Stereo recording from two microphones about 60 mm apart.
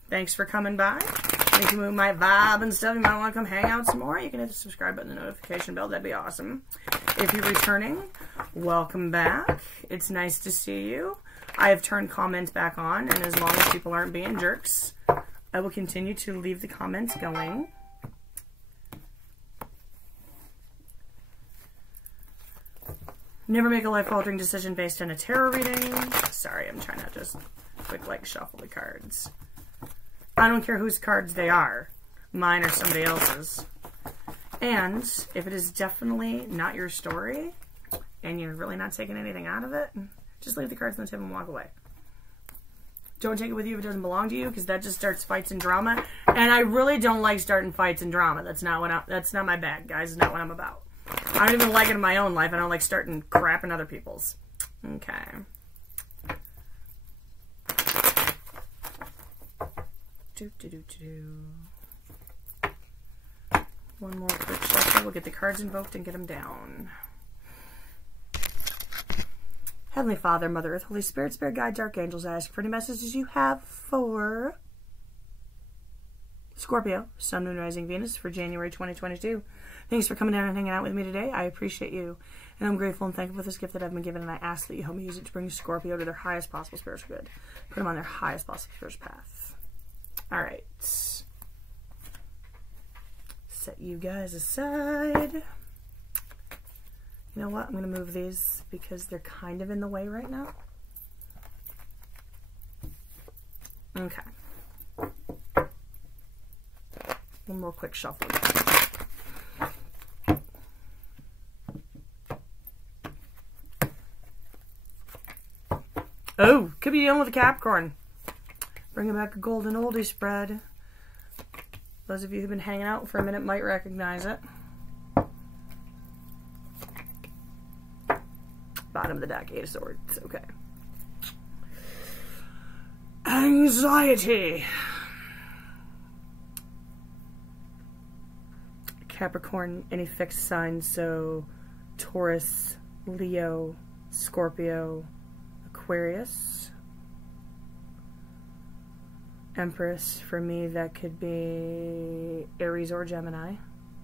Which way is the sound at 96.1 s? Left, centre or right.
Centre.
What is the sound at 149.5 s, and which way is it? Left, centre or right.
A woman's voice, centre.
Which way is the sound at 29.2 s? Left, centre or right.
Centre.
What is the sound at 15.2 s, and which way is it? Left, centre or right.
Chopping, centre.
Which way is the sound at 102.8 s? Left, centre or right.
Left.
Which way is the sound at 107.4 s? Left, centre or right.
Centre.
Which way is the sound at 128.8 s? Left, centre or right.
Centre.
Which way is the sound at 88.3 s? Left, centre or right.
Centre.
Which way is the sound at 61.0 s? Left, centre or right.
Right.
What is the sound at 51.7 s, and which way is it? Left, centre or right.
Speech, centre.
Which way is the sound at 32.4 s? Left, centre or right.
Centre.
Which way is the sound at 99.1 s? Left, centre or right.
Centre.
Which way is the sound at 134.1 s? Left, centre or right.
Centre.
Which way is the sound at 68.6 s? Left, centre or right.
Right.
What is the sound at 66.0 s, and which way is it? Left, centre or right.
Speech, centre.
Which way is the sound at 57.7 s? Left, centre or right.
Centre.